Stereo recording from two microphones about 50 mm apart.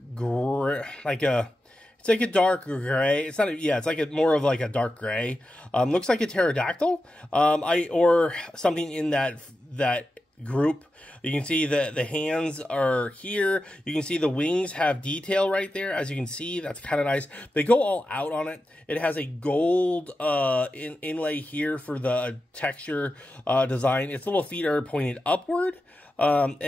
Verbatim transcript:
gray, like a, it's like a dark gray. It's not, a, yeah, it's like a more of like a dark gray. Um, looks like a pterodactyl, um, I or something in that that group. You can see the the hands are here. You can see the wings have detail right there. As you can see, that's kind of nice. They go all out on it. It has a gold uh, in, inlay here for the texture uh, design. Its little feet are pointed upward. Um,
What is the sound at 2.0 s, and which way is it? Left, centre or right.
Speech, left.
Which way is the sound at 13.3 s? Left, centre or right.
Left.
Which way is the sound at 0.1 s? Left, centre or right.
Centre.